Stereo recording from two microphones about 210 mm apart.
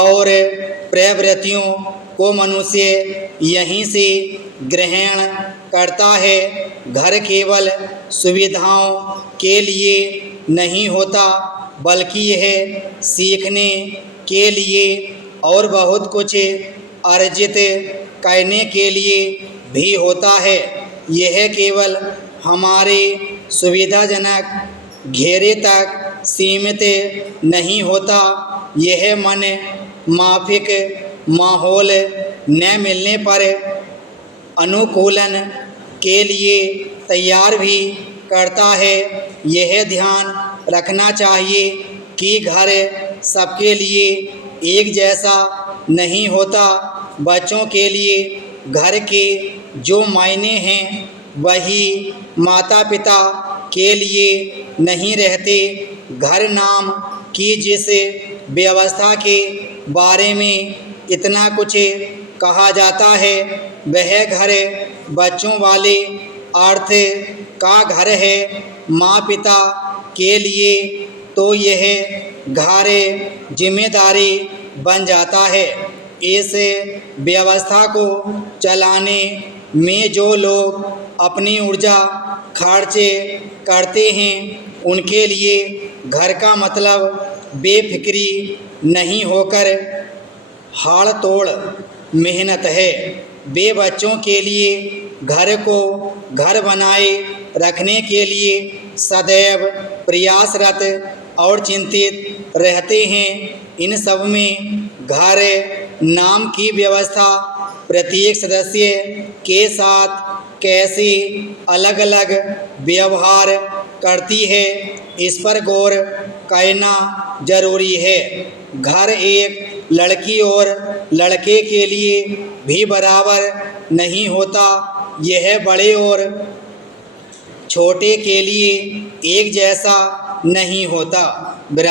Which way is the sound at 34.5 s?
25° left (ahead or behind).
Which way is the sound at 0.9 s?
25° left (ahead or behind).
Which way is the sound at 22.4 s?
25° left (ahead or behind).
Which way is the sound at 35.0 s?
25° left (ahead or behind).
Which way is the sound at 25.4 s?
25° left (ahead or behind).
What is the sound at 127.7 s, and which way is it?
A man's voice, 25° left (ahead or behind).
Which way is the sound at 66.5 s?
25° left (ahead or behind).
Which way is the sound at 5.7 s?
25° left (ahead or behind).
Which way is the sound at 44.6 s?
25° left (ahead or behind).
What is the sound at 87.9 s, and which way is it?
A man's voice, 25° left (ahead or behind).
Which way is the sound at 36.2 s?
25° left (ahead or behind).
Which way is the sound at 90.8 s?
25° left (ahead or behind).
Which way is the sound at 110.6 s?
25° left (ahead or behind).